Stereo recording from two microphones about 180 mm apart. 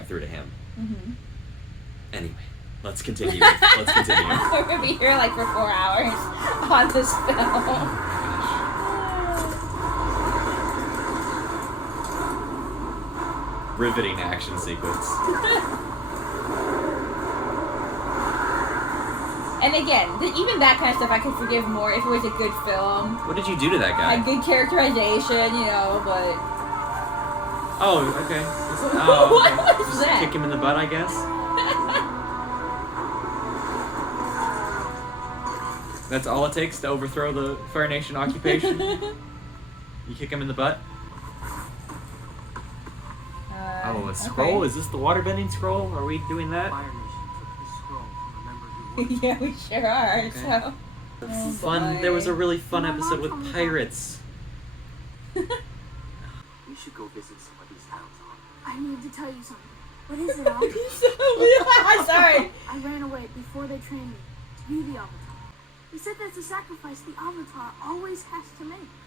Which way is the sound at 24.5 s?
25° left (ahead or behind).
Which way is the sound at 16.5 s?
15° right (ahead or behind).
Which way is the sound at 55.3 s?
25° left (ahead or behind).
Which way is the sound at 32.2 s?
15° right (ahead or behind).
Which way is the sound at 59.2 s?
15° right (ahead or behind).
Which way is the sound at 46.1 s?
5° right (ahead or behind).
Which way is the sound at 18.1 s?
15° right (ahead or behind).